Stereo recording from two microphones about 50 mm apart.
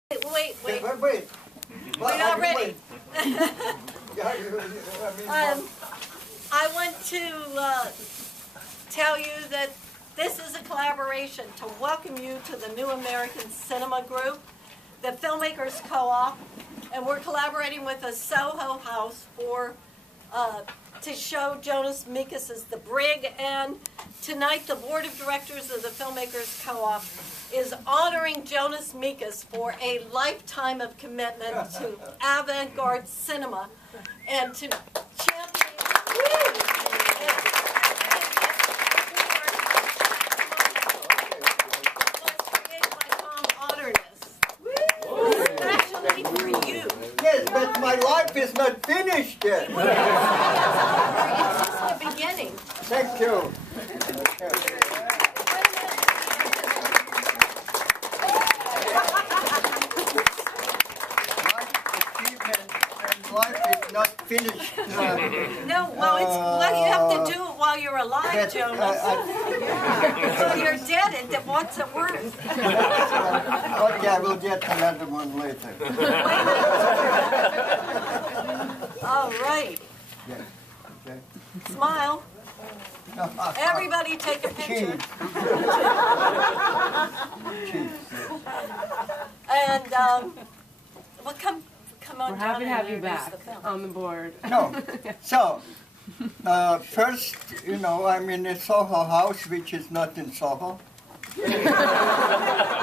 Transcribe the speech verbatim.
Wait, wait. Wait, wait. We're not ready. um, I want to uh, tell you that this is a collaboration to welcome you to the New American Cinema Group, the Filmmakers Co-op, and we're collaborating with the Soho House for uh, to show Jonas Mekas' The Brig, and tonight the Board of Directors of the Filmmakers Co-op is honoring Jonas Mekas for a lifetime of commitment to avant-garde cinema and to champion especially for you. Yes, but my life is not finished yet. It's just the beginning. Thank you. Life is not finished. Uh, no, well, it's well, you have to do it while you're alive, that, Jonas. Uh, yeah. So you're dead, and what's it worth? Okay, I will get another one later. All right. Yeah. Okay. Smile. Everybody take a picture. Cheese. And, um, well, come. Come on. We're happy to have you back on the board. No. So, uh, first, you know, I'm in a Soho House, which is not in Soho.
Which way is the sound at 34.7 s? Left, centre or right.
Left.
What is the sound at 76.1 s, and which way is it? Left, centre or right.
Speech, left.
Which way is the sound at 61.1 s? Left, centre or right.
Left.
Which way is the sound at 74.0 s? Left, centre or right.
Centre.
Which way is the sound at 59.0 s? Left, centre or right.
Left.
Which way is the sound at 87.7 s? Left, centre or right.
Left.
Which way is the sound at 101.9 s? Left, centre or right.
Left.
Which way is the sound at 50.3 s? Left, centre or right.
Centre.